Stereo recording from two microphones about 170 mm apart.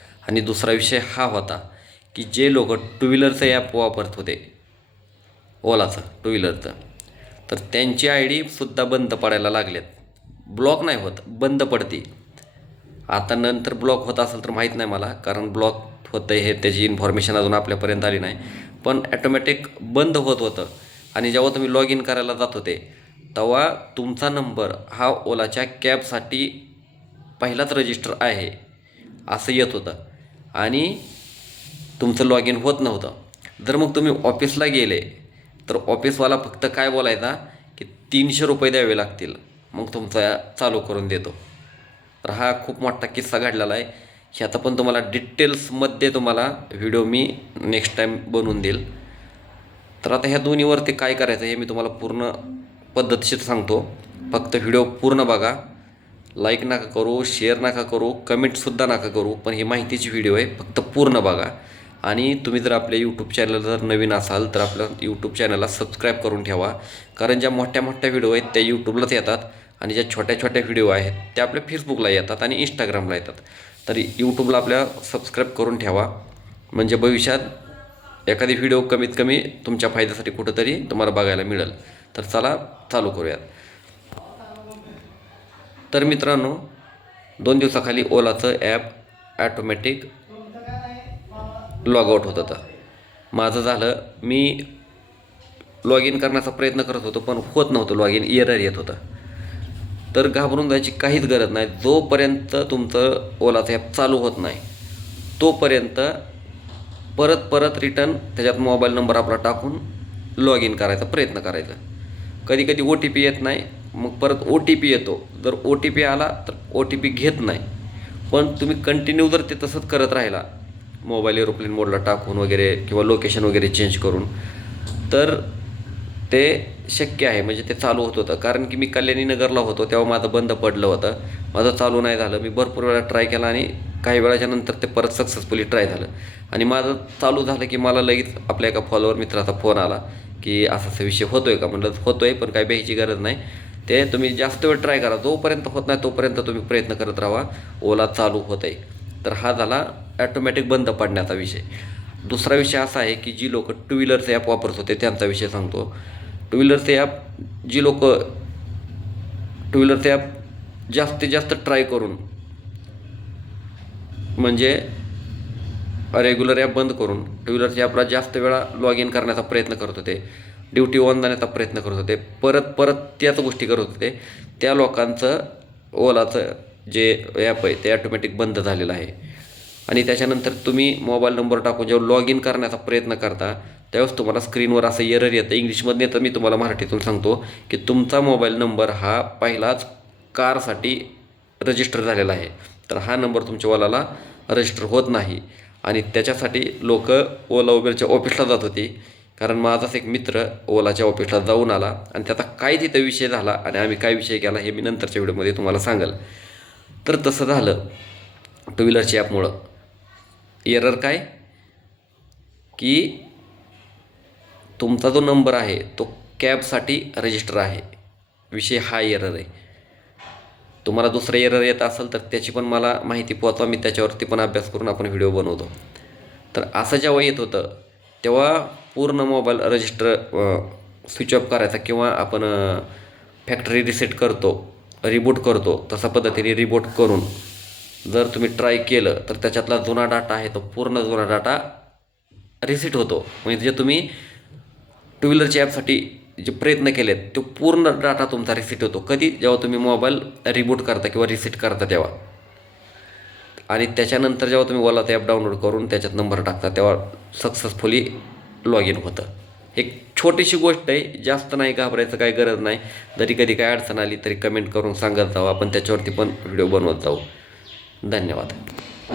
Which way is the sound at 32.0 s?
5° right (ahead or behind).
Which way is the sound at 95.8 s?
5° right (ahead or behind).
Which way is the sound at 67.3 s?
5° right (ahead or behind).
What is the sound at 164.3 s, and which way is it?
A man's voice, 5° right (ahead or behind).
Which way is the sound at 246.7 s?
5° right (ahead or behind).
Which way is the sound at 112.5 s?
5° right (ahead or behind).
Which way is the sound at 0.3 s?
5° right (ahead or behind).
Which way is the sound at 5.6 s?
5° right (ahead or behind).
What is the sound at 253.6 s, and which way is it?
A man's voice, 5° right (ahead or behind).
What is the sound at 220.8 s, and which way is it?
Speech, 5° right (ahead or behind).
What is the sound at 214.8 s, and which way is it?
Speech, 5° right (ahead or behind).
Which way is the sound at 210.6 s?
5° right (ahead or behind).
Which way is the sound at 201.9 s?
5° right (ahead or behind).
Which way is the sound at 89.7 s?
5° right (ahead or behind).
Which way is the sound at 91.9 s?
10° right (ahead or behind).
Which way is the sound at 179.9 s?
5° right (ahead or behind).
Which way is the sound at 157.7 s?
5° right (ahead or behind).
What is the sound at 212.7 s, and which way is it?
Speech, 5° right (ahead or behind).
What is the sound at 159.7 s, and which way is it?
A man's voice, 5° right (ahead or behind).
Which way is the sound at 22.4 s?
5° right (ahead or behind).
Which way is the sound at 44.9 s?
5° right (ahead or behind).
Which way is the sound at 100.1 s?
5° right (ahead or behind).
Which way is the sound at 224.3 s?
5° right (ahead or behind).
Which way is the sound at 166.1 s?
5° right (ahead or behind).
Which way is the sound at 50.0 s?
5° right (ahead or behind).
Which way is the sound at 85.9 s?
5° right (ahead or behind).